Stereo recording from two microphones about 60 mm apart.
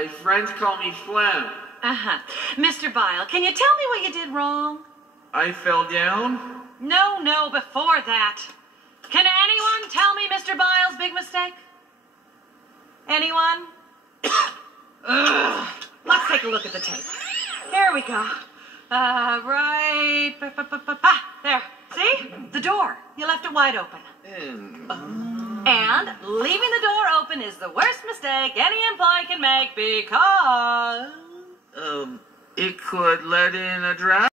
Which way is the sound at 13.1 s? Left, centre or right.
Right.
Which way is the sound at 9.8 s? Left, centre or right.
Centre.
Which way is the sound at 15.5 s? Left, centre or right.
Centre.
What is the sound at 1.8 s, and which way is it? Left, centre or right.
A woman's voice, right.